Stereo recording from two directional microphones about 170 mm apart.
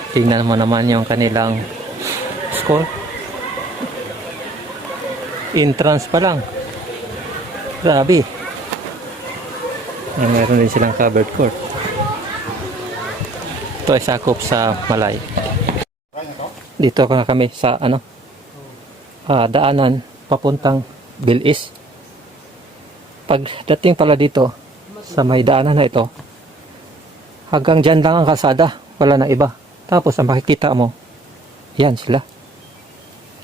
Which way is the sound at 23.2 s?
30° right (ahead or behind).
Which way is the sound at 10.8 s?
55° right (ahead or behind).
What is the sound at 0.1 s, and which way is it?
Speech, 25° right (ahead or behind).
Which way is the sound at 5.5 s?
20° right (ahead or behind).